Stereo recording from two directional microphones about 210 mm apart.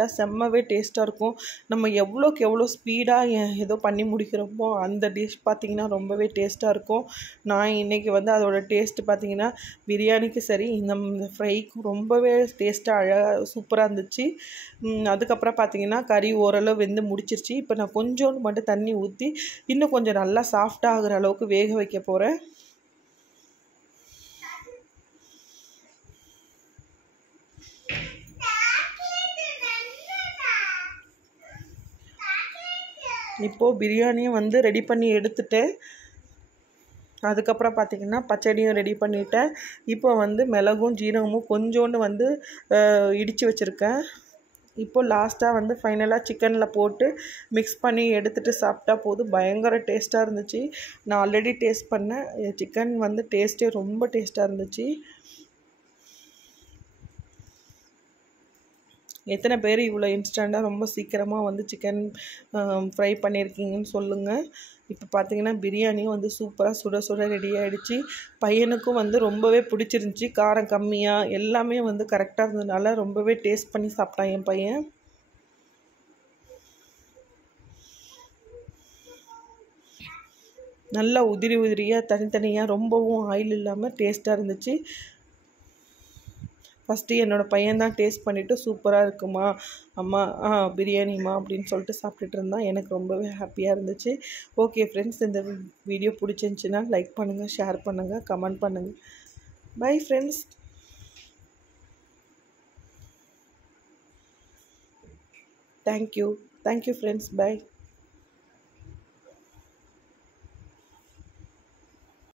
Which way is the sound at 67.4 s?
10° right (ahead or behind).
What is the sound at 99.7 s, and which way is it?
Speech, 10° right (ahead or behind).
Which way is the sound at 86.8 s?
10° right (ahead or behind).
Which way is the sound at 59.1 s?
5° right (ahead or behind).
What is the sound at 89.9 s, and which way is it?
Speech, 10° right (ahead or behind).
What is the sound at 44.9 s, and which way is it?
Speech, 5° right (ahead or behind).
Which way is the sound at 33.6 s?
10° right (ahead or behind).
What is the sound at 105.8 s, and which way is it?
Speech, 10° right (ahead or behind).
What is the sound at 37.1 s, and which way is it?
Speech, 10° right (ahead or behind).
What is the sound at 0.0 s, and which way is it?
Speech, 5° right (ahead or behind).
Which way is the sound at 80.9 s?
5° right (ahead or behind).